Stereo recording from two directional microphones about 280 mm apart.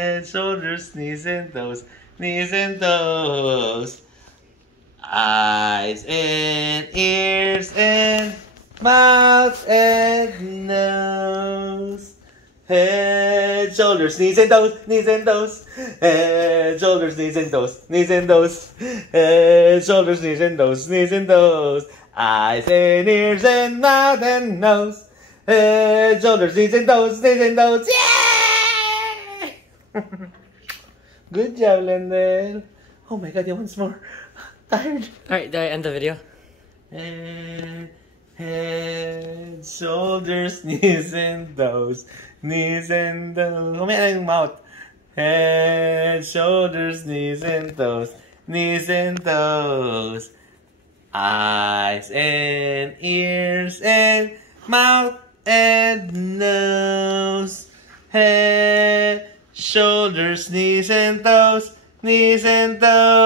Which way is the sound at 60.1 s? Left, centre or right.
Right.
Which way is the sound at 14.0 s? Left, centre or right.
Centre.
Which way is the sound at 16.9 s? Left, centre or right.
Centre.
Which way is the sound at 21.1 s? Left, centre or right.
Centre.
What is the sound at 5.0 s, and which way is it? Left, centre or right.
Music, centre.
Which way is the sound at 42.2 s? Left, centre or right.
Centre.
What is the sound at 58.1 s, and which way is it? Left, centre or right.
Mantra, centre.